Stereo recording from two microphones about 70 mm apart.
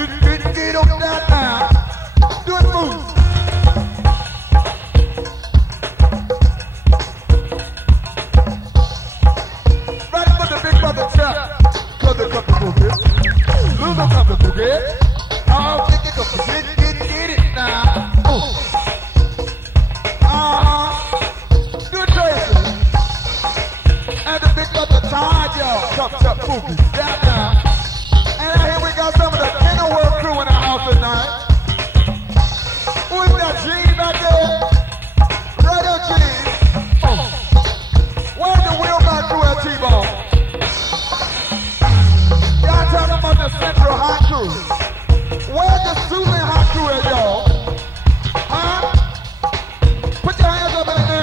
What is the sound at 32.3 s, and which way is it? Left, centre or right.
Music, right.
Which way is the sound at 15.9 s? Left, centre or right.
Right.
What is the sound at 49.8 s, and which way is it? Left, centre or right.
Music, right.